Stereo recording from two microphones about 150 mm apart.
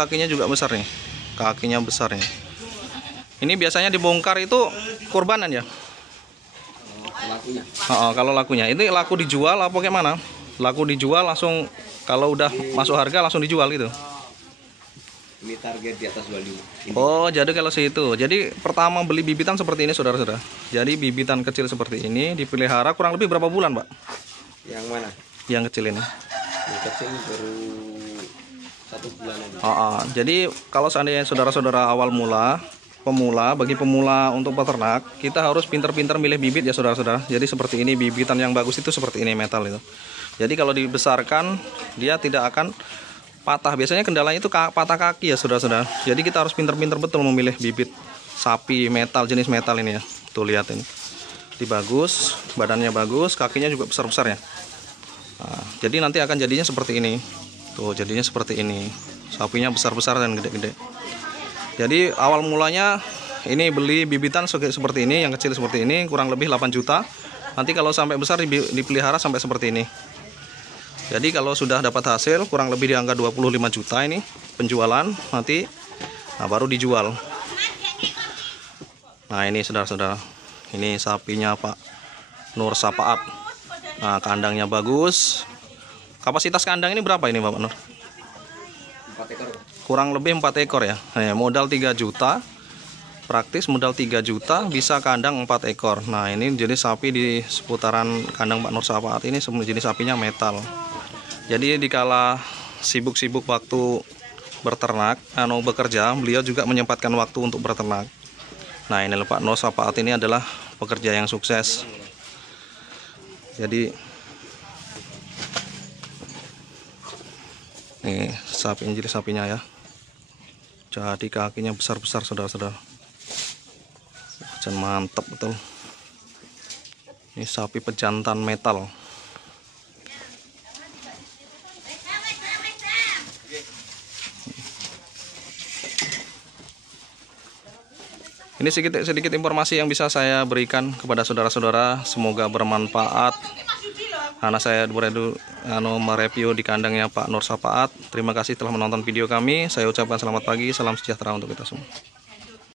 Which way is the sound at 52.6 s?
25° right (ahead or behind).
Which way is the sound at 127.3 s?
5° right (ahead or behind).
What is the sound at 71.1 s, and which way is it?
Speech, centre (ahead or behind).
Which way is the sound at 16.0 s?
90° left.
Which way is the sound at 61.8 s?
5° right (ahead or behind).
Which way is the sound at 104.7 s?
Centre (ahead or behind).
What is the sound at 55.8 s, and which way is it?
A man's voice, 10° right (ahead or behind).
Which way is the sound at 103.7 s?
15° right (ahead or behind).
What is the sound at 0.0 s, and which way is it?
A man's voice, centre (ahead or behind).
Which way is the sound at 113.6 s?
15° right (ahead or behind).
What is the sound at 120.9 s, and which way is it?
Speech, 15° right (ahead or behind).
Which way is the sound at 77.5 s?
40° left (ahead or behind).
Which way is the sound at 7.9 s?
10° right (ahead or behind).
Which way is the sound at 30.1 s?
15° right (ahead or behind).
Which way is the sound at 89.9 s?
10° right (ahead or behind).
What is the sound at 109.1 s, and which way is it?
Speech, 5° right (ahead or behind).